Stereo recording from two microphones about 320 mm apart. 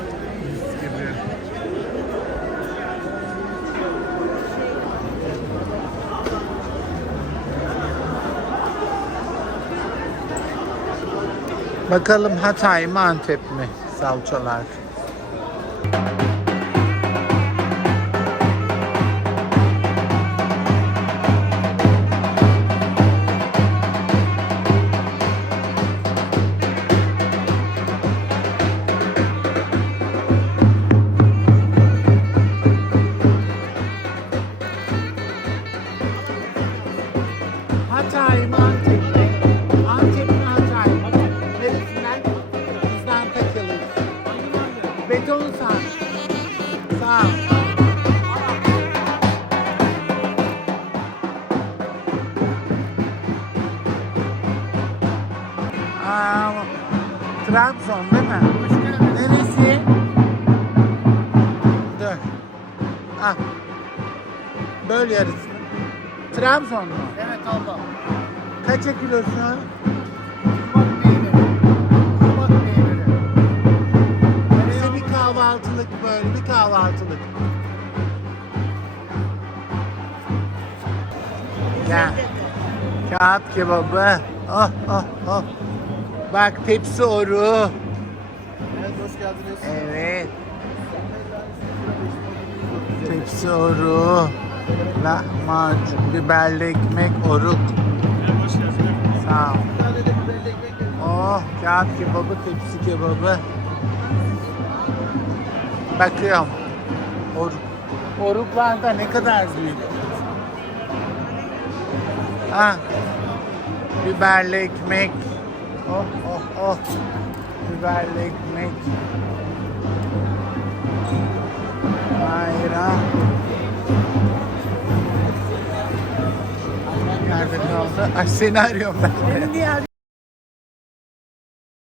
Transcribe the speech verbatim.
Bakalım Hatay mı Antep mi salçalar? Hatay mı Antep mi? Antep mi Hatay mı? Neresinden? Bizden kaç alırız? Beton san. Sağ ol. Aa, Trabzon değil mi? Neresi? Dur. Ah. Böl yarısını. Trabzon mu? Evet abla. Kaça kilosu? Kurmak peyniri. Kurmak peyniri. Bize bir kahvaltılık böyle bir kahvaltılık. Gel. Kağıt kebabı. Oh oh oh. Bak tepsi oru. Evet hoş geldiniz. Evet. Tepsi oru. Lahmacun, biberli ekmek, oruk. Sağ ol. Oh, kağıt kebabı, tepsi kebabı. Bakıyorum. Oruk. Oruklar da ne kadar büyük. Ha. Biberli ekmek. Oh, oh, oh. Biberli ekmek. Ayran. Nerede kaldı? Ay seni arıyorum ben de.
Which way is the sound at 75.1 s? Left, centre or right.
Left.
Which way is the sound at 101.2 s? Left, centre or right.
Centre.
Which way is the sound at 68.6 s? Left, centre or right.
Centre.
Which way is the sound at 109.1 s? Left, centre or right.
Centre.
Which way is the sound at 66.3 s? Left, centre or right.
Centre.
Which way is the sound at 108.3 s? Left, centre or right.
Centre.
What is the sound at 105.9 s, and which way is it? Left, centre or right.
Speech, centre.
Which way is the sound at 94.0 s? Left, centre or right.
Centre.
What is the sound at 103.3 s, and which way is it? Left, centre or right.
Speech, centre.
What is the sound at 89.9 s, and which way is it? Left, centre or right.
Speech, centre.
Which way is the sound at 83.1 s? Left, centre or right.
Centre.